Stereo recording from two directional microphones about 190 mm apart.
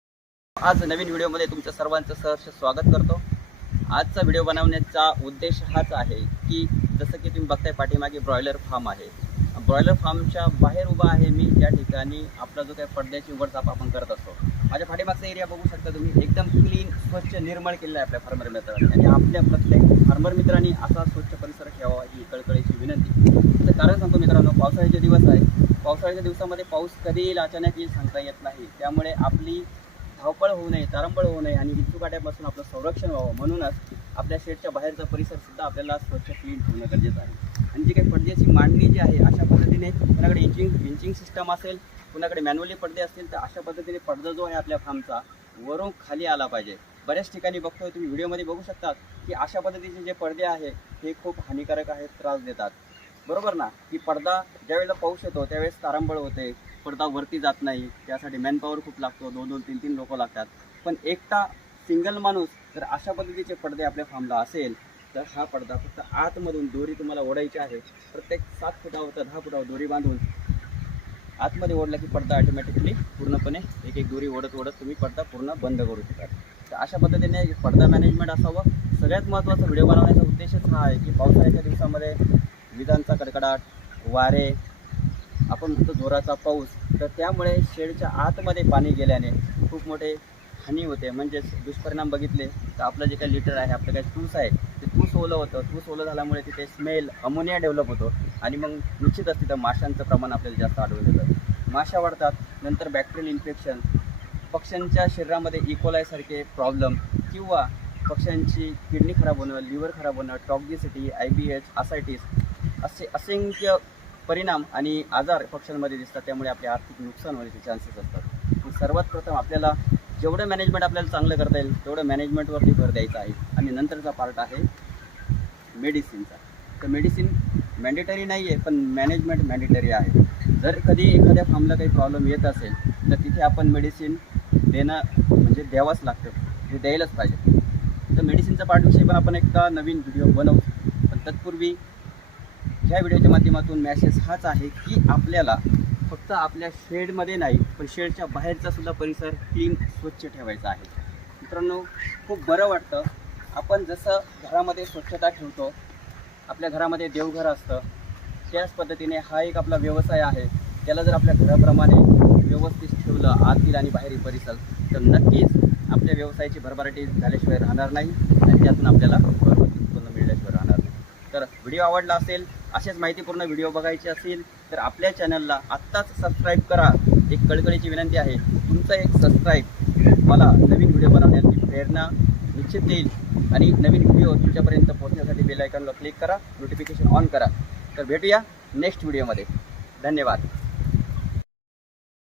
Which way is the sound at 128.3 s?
15° right (ahead or behind).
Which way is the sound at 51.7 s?
15° right (ahead or behind).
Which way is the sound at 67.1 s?
60° right (ahead or behind).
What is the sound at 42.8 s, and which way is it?
A man's voice, 15° right (ahead or behind).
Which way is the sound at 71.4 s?
25° right (ahead or behind).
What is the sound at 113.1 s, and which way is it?
Speech, 10° right (ahead or behind).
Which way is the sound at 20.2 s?
10° right (ahead or behind).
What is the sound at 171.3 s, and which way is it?
Speech, 10° right (ahead or behind).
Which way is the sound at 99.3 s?
10° right (ahead or behind).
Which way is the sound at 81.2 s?
10° left (ahead or behind).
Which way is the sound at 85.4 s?
10° left (ahead or behind).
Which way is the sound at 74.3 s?
25° right (ahead or behind).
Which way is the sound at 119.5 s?
10° right (ahead or behind).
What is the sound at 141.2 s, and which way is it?
Speech, 5° right (ahead or behind).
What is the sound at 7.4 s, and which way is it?
Speech, 5° right (ahead or behind).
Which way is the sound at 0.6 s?
Centre (ahead or behind).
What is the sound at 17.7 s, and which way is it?
Speech, 15° right (ahead or behind).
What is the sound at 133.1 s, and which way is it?
Speech, 5° right (ahead or behind).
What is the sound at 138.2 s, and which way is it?
Speech, 5° right (ahead or behind).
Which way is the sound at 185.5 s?
5° right (ahead or behind).